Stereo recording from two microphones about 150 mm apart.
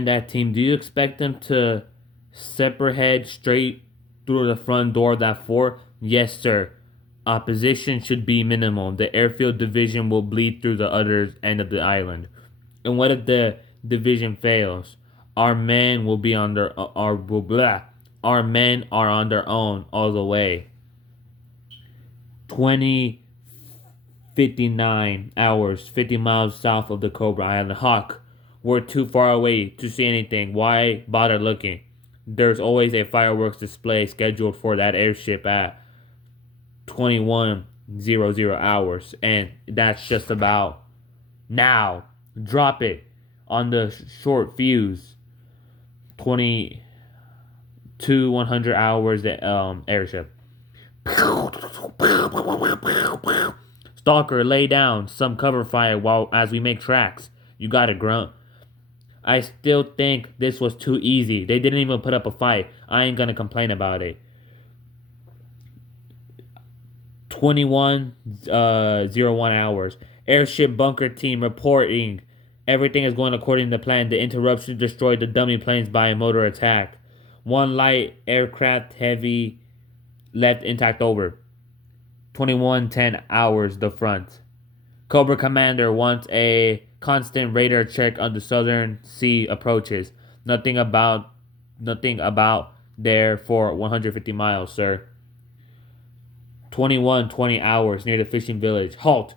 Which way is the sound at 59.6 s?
30° left (ahead or behind).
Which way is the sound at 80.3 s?
40° left (ahead or behind).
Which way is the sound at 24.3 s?
35° left (ahead or behind).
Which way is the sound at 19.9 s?
35° left (ahead or behind).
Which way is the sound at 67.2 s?
35° left (ahead or behind).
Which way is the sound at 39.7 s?
35° left (ahead or behind).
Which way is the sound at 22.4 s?
35° left (ahead or behind).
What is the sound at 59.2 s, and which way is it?
Speech, 30° left (ahead or behind).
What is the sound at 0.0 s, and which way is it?
Speech, 35° left (ahead or behind).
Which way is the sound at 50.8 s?
25° left (ahead or behind).